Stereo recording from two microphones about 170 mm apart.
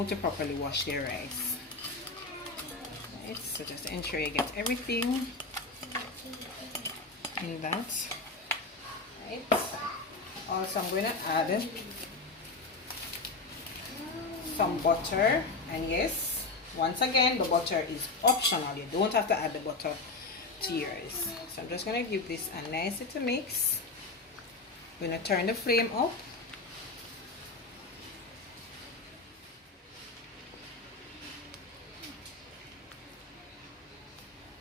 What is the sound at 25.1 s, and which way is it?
Speech, 65° left (ahead or behind).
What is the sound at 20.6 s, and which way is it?
A woman's voice, 60° left (ahead or behind).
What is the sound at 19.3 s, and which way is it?
Speech, 70° left (ahead or behind).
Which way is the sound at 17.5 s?
60° left (ahead or behind).